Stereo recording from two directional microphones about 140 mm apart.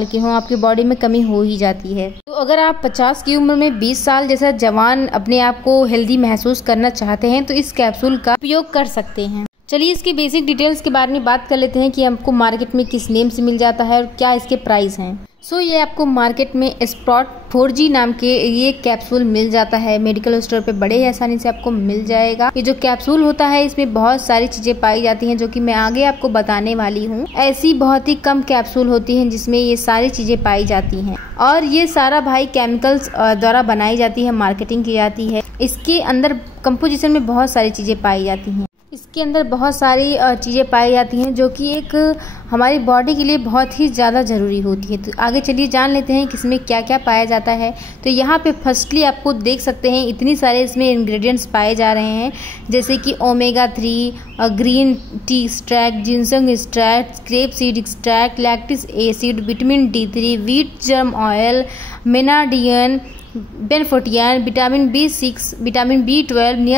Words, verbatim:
कि हाँ आपकी बॉडी में कमी हो ही जाती है। तो अगर आप पचास की उम्र में बीस साल जैसा जवान अपने आप को हेल्दी महसूस करना चाहते हैं तो इस कैप्सूल का उपयोग कर सकते हैं। चलिए इसकी बेसिक डिटेल्स के बारे में बात कर लेते हैं कि आपको मार्केट में किस नेम से मिल जाता है और क्या इसके प्राइस हैं। सो so, ये आपको मार्केट में स्प्रॉट फोर जी नाम के ये कैप्सूल मिल जाता है। मेडिकल स्टोर पे बड़े ही आसानी से आपको मिल जाएगा। ये जो कैप्सूल होता है इसमें बहुत सारी चीजें पाई जाती हैं जो कि मैं आगे आपको बताने वाली हूँ। ऐसी बहुत ही कम कैप्सूल होती हैं जिसमें ये सारी चीजें पाई जाती हैं और ये सारा भाई केमिकल्स द्वारा बनाई जाती है, मार्केटिंग की जाती है। इसके अंदर कंपोजिशन में बहुत सारी चीजें पाई जाती हैं। इसके अंदर बहुत सारी चीज़ें पाई जाती हैं जो कि एक हमारी बॉडी के लिए बहुत ही ज़्यादा ज़रूरी होती है। तो आगे चलिए जान लेते हैं कि इसमें क्या क्या पाया जाता है। तो यहाँ पे फर्स्टली आपको देख सकते हैं इतनी सारे इसमें इंग्रेडिएंट्स पाए जा रहे हैं, जैसे कि omega three, green tea extract, जिनसंग extract, grape seed extract, lactic acid, vitamin D three, wheat germ oil, मेनाडियन, बेनफोटियन, vitamin B six, vitamin B twelve,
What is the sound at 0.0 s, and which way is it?
A woman's voice, 30° left (ahead or behind).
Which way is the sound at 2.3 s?
40° left (ahead or behind).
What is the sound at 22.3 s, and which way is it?
A woman's voice, 25° left (ahead or behind).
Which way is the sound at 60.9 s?
15° left (ahead or behind).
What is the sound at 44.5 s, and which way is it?
A woman's voice, 20° left (ahead or behind).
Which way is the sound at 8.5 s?
40° left (ahead or behind).